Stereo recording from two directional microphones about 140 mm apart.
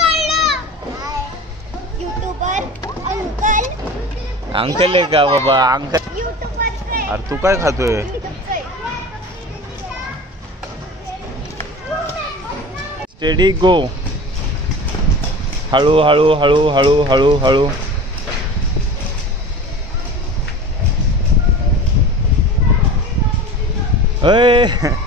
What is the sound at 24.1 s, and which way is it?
Speech, 35° right (ahead or behind).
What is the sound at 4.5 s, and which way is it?
Speech, 40° right (ahead or behind).